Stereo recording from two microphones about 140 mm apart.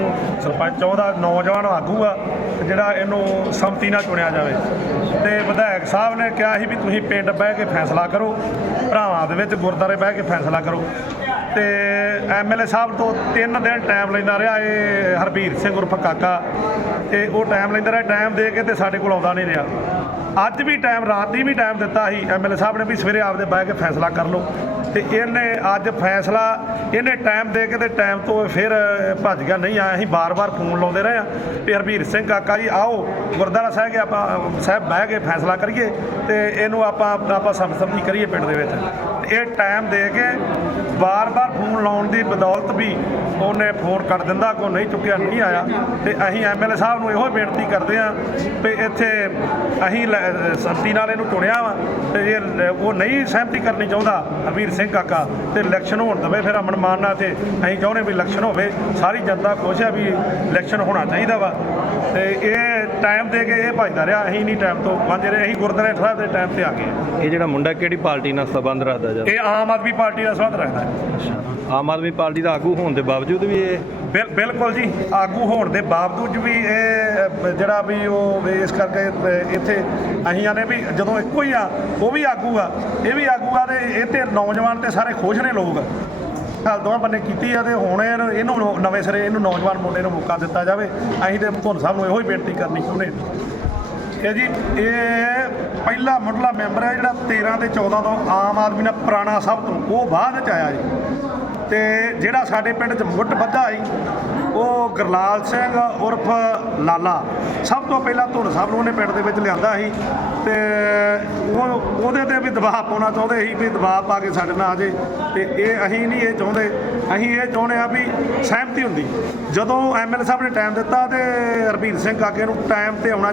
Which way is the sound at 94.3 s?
5° right (ahead or behind).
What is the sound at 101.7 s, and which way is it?
A man's voice, 5° right (ahead or behind).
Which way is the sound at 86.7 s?
10° right (ahead or behind).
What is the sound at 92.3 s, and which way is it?
A man's voice, 15° right (ahead or behind).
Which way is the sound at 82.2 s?
5° right (ahead or behind).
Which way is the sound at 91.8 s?
5° right (ahead or behind).